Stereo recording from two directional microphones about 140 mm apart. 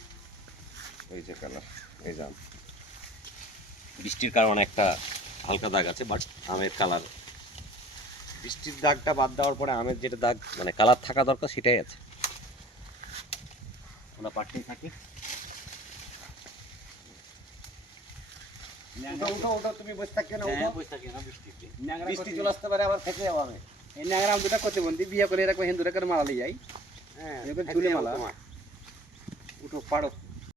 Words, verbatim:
এই যে কালার, এই যে আম। বৃষ্টির কারণে একটা হালকা দাগ আছে, বাট আমের কালার, বৃষ্টির দাগটা বাদ দেওয়ার পরে আমের যেটা দাগ মানে কালার থাকা দরকার সেটাই আছে। আমরা পাটতেই থাকি। ওটা ওটা ওটা তুমি বসে থাকি না, ওটা বসে থাকি না, বৃষ্টি বৃষ্টি চলে আসতে পারে, আবার ফেসে যাবো আমি। এই ন্যাংরা আম দুটা করতে বন্ধি বিয়ে করে এরকম হিন্দুরা করে মালা লিয়ে যাই। হ্যাঁ, ঝুলে মালা। উঠো পাড়ো।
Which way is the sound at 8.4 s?
30° left (ahead or behind).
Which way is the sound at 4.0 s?
55° left (ahead or behind).